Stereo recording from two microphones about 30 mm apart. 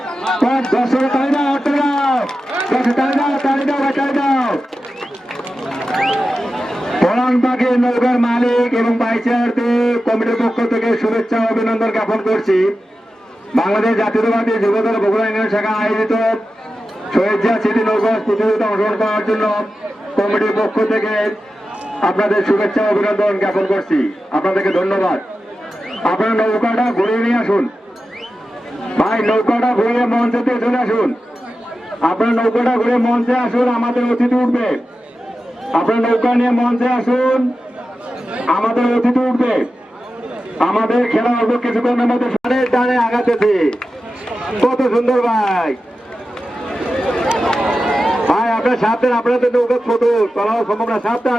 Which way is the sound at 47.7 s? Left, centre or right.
Centre.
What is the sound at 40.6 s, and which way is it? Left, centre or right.
A man's voice, centre.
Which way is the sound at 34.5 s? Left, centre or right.
Centre.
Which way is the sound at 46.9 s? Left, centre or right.
Centre.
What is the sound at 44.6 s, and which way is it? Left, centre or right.
A man's voice, centre.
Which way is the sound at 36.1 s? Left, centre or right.
Centre.